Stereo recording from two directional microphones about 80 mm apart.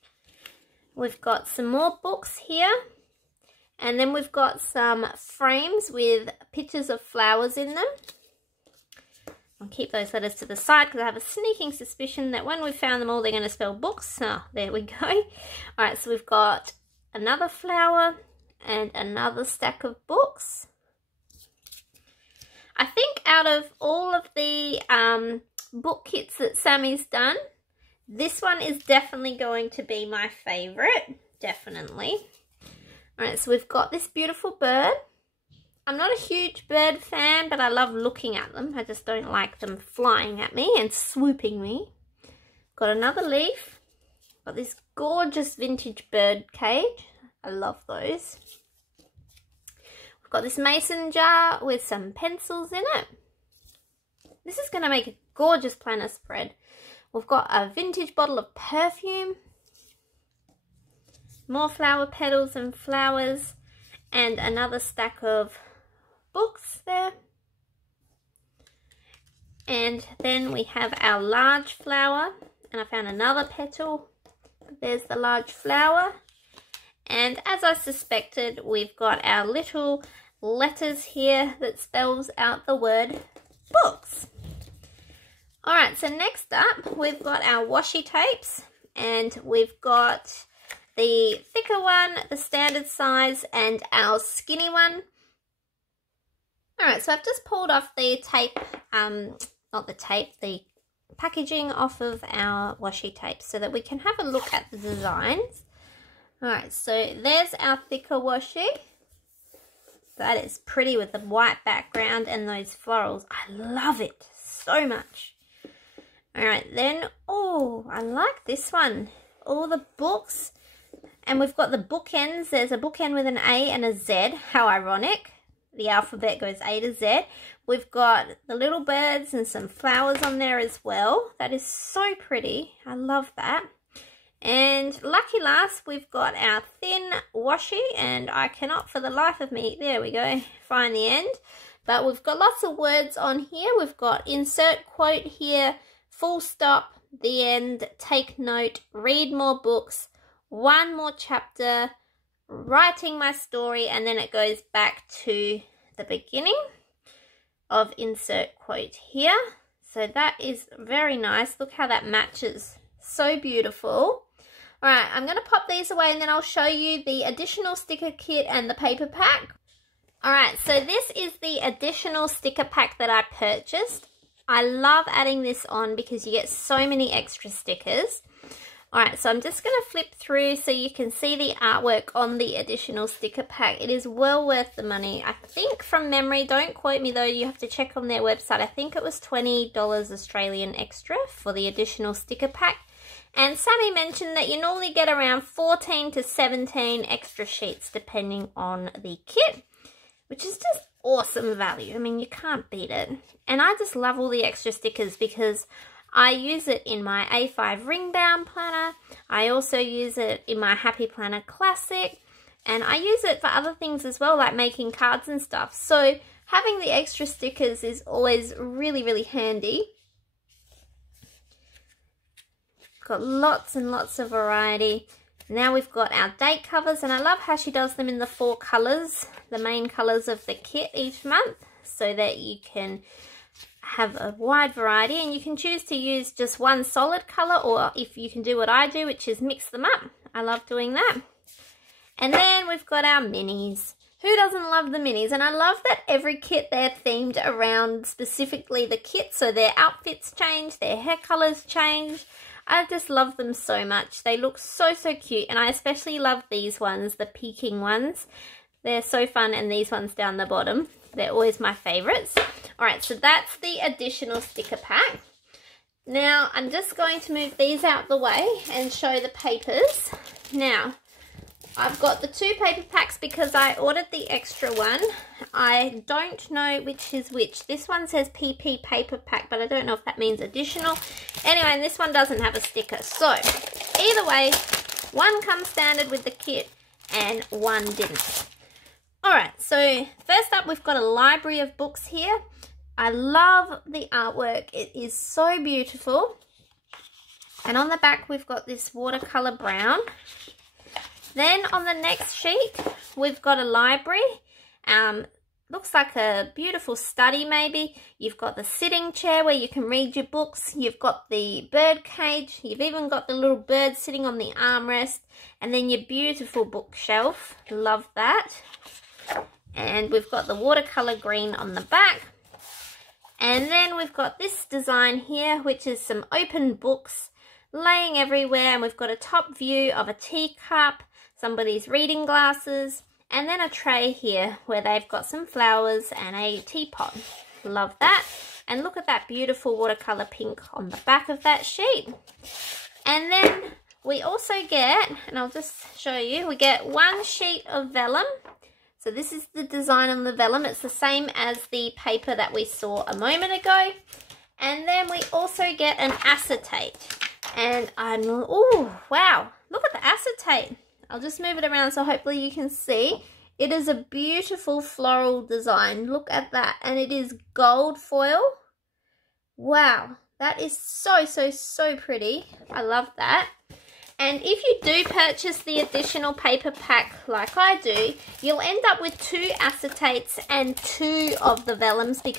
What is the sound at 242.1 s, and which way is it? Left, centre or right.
A woman's voice, left.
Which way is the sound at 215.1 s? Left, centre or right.
Left.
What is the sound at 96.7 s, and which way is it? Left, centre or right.
Speech, left.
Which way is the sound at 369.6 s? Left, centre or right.
Left.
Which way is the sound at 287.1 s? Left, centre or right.
Centre.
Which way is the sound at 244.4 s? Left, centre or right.
Left.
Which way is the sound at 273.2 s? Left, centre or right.
Left.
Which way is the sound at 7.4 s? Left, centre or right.
Left.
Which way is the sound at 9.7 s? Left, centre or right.
Centre.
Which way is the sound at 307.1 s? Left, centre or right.
Left.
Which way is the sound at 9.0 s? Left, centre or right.
Centre.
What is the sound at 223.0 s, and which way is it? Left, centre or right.
A woman's voice, left.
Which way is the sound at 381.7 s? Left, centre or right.
Left.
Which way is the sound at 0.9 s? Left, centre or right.
Centre.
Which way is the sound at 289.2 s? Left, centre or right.
Centre.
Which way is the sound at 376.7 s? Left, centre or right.
Centre.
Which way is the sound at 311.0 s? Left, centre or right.
Left.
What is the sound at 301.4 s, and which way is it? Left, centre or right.
A woman's voice, left.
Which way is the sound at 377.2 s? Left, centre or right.
Centre.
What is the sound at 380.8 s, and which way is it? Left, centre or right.
A woman's voice, left.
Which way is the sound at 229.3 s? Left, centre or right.
Left.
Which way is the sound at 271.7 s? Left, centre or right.
Right.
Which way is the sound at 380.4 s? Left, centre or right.
Centre.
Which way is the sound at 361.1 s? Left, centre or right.
Left.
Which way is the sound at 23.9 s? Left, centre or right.
Centre.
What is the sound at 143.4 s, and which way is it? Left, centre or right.
A woman's voice, left.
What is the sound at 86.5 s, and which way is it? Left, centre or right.
Speech, left.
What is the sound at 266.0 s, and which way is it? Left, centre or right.
Speech, right.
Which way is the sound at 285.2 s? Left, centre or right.
Left.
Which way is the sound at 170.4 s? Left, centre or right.
Left.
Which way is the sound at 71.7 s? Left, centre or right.
Left.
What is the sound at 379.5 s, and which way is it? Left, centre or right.
A woman's voice, centre.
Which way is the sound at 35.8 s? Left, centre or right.
Left.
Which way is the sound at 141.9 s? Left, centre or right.
Left.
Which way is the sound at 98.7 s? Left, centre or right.
Left.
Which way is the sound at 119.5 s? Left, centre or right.
Left.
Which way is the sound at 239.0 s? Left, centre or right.
Left.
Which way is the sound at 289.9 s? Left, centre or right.
Left.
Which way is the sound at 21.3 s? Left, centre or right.
Left.